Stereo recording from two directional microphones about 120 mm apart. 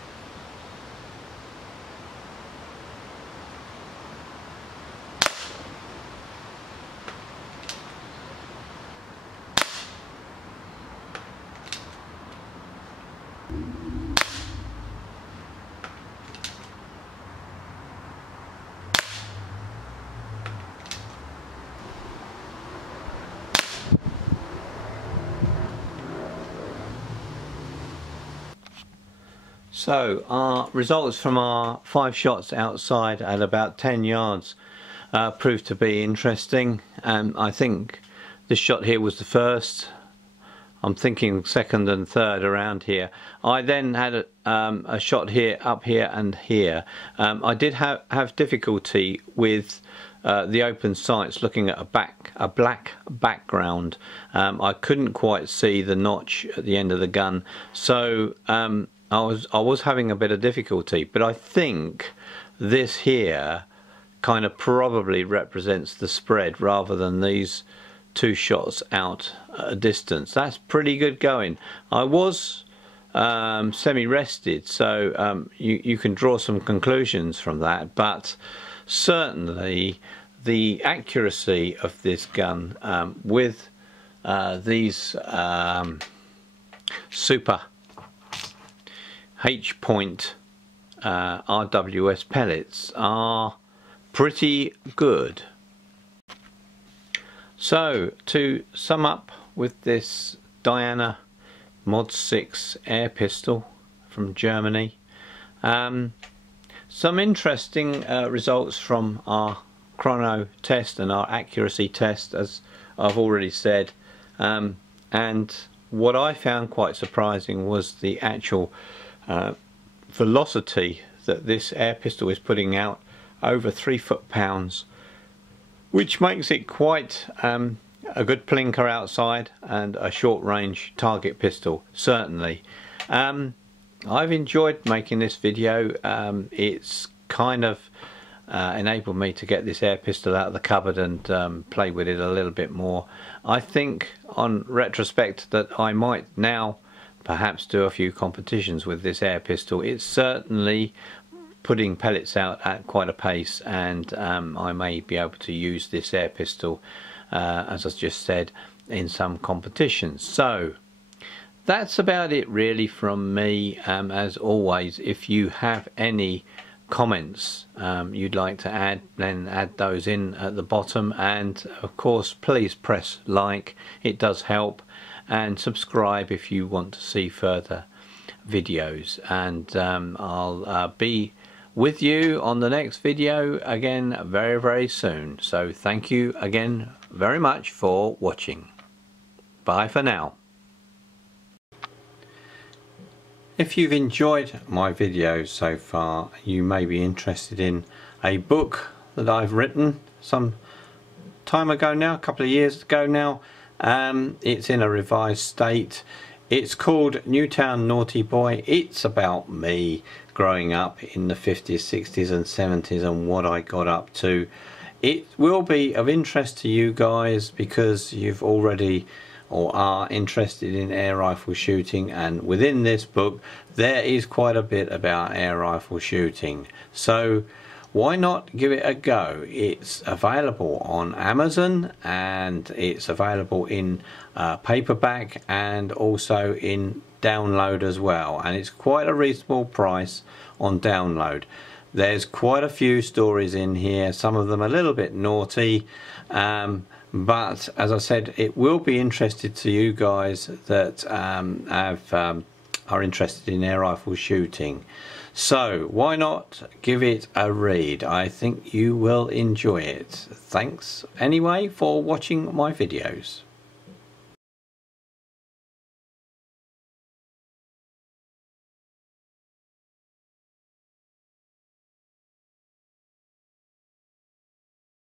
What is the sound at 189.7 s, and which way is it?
Speech, 10° right (ahead or behind).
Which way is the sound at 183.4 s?
10° right (ahead or behind).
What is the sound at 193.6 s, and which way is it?
Speech, centre (ahead or behind).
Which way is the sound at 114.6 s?
10° right (ahead or behind).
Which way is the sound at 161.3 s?
10° right (ahead or behind).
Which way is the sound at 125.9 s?
10° right (ahead or behind).